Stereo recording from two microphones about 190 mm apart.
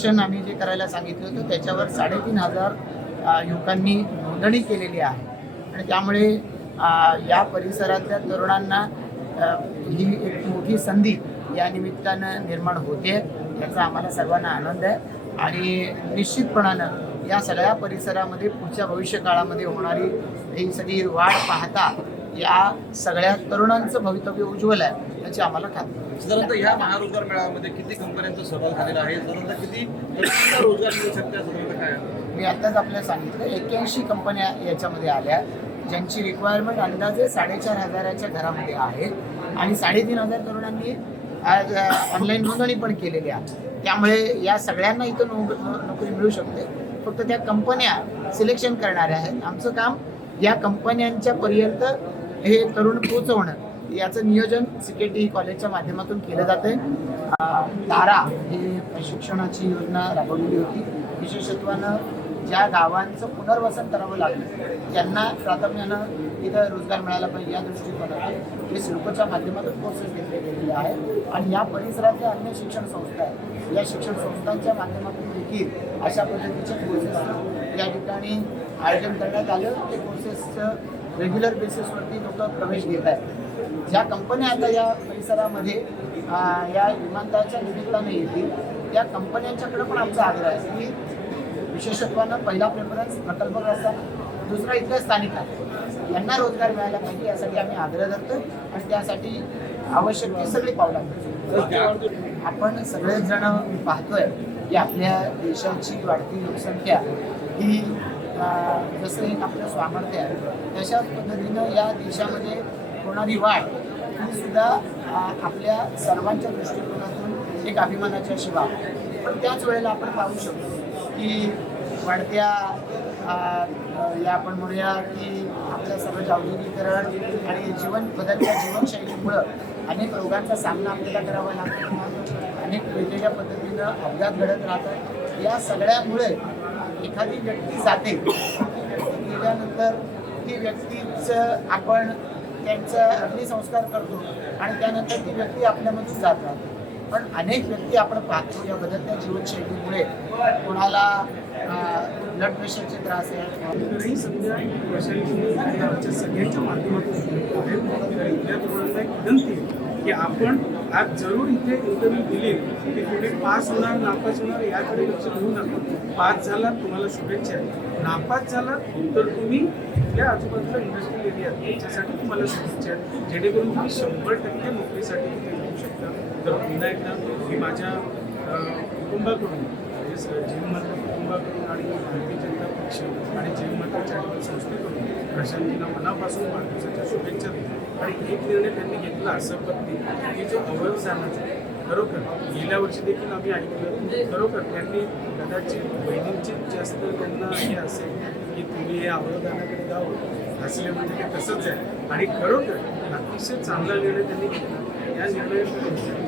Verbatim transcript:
आम्ही जे करायला सांगितलं होतं त्याच्यावर साडेतीन हजार युवकांनी नोंदणी केलेली आहे आणि त्यामुळे या परिसरातल्या तरुणांना ही एक मोठी संधी या निमित्तानं निर्माण होते, याचा आम्हाला सर्वांना आनंद आहे आणि निश्चितपणानं या सगळ्या परिसरामध्ये पुढच्या भविष्यकाळामध्ये होणारी ही सगळी वाढ पाहता या सगळ्या तरुणांचं भवितव्य उज्ज्वल आहे याची आम्हाला खात्री आहे. साधारणतः ह्या महारोजगार मेळाव्यामध्ये किती कंपन्यांचा सहभाग झालेला आहे, साधारणतः किती रोजगार मिळू शकते साधारणतः काय? मी आत्ताच आपल्याला सांगितलं एक्क्याऐंशी कंपन्या याच्यामध्ये आल्या ज्यांची रिक्वायरमेंट अंदाजे साडेचार हजाराच्या घरामध्ये आहे आणि साडेतीन हजार तरुणांनी आज ऑनलाईन नोंदणी पण केलेली आहे. त्यामुळे या सगळ्यांना इथं नो नोकरी मिळू शकते. फक्त त्या कंपन्या सिलेक्शन करणाऱ्या आहेत. आमचं काम या कंपन्यांच्या पर्यंत हे तरुण पोहोचवणं याचं नियोजन सी के टी कॉलेजच्या माध्यमातून केलं जातं. तारा ही प्रशिक्षणाची योजना राबवलेली होती. विशेषत्वानं ज्या गावांचं पुनर्वसन करावं लागलं त्यांना प्राधान्यानं इथं रोजगार मिळाला पाहिजे या दृष्टिकोनातून हे सिडकोच्या माध्यमातून कोर्सेस घेतले गेलेले आहेत आणि या परिसरातल्या अन्य शिक्षण संस्था आहेत या शिक्षण संस्थांच्या माध्यमातून देखील अशा पद्धतीचे कोर्सेस या ठिकाणी आयोजन करण्यात आलं. ते कोर्सेसचं रेग्युलर बेसिसवरती लोक प्रवेश घेत आहेत. ज्या कंपन्या आता या परिसरामध्ये या विमानतळाच्या निमित्ताने येतील त्या कंपन्यांच्याकडे पण आमचा आग्रह आहे की विशेषत्वानं पहिला प्रेफरन्स प्रकल्पग्रस्तांना, दुसरा इथल्या स्थानिक आहे यांना रोजगार मिळायला पाहिजे यासाठी आम्ही आग्रह धरतो आणि त्यासाठी आवश्यक ती सगळी पावलं आपण सगळेच जण पाहतोय की आपल्या देशाची वाढती लोकसंख्या ही जसं एक आपलं सामर्थ्य आहे तशाच पद्धतीनं या देशामध्ये होणारी वाढ ही सुद्धा आपल्या सर्वांच्या दृष्टिकोनातून एक अभिमानाची अशी बाब आहे. पण त्याच वेळेला आपण पाहू शकतो की वाढत्या या आपण म्हणूया की आपल्या सर्व औद्योगिकीकरण आणि जीवन बदलत्या जीवनशैलीमुळं अनेक रोगांचा सामना आपल्याला करावा लागतो. अनेक वेगवेगळ्या पद्धतीनं अपघात घडत राहतात. या सगळ्यामुळे एखादी व्यक्ती जाते गेल्यानंतर ती व्यक्तीचं आपण त्यांचं अग्निसंस्कार करतो आणि त्यानंतर ती व्यक्ती आपल्यामधून जात राहते. पण अनेक व्यक्ती आपण पाहतो या बदलत्या जीवनशैलीमुळे कोणाला ब्लड प्रेशरचे त्रास आहे. सध्या आमच्या सगळ्यांच्या माध्यमातून विनंती की आपण आज जरूर इथे इंटरव्ह्यू दिली की तुम्ही पास होणार नापास होणार याकडे लक्ष देऊ नका. पास झाला तुम्हाला शुभेच्छा आहे, नापास झाला तर तुम्ही इथल्या आजूबाजूला इंडस्ट्रियल एरियात याच्यासाठी तुम्हाला शुभेच्छा आहेत जेणेकरून तुम्ही शंभर टक्के नोकरीसाठी तिथे येऊ शकता. तर पुन्हा एकदा मी माझ्या कुटुंबाकडून म्हणजे जयमाता कुटुंबाकडून आणि भारतीय जनता पक्ष आणि जयमाता चॅरिटेबल संस्थेकडून प्रशांतीला मनापासून वाढदिवसाच्या शुभेच्छा देतो. आणि एक निर्णय त्यांनी घेतला असं पत्ती की जो अवयवदानाचा खरोखर गेल्या वर्षी देखील आम्ही ऐकलं खरोखर त्यांनी कदाचित बहिणींची जास्त त्यांना हे असेल की तुम्ही हे अवयवदानाकडे जावं असले म्हणजे ते तसंच आहे आणि खरोखर अतिशय चांगला निर्णय त्यांनी घेतला. या निर्णयाकडे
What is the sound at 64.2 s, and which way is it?
A woman's voice, 5° left (ahead or behind).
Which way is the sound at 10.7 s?
10° left (ahead or behind).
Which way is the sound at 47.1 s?
Centre (ahead or behind).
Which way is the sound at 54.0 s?
5° left (ahead or behind).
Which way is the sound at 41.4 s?
Centre (ahead or behind).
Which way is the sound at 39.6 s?
5° left (ahead or behind).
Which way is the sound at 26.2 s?
55° left (ahead or behind).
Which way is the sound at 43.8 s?
Centre (ahead or behind).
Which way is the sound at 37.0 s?
10° left (ahead or behind).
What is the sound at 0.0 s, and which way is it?
Speech, 5° left (ahead or behind).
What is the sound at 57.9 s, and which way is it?
A woman's voice, 5° left (ahead or behind).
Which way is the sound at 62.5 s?
5° left (ahead or behind).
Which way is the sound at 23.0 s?
5° left (ahead or behind).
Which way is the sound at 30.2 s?
5° right (ahead or behind).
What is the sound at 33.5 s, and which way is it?
Speech, 5° left (ahead or behind).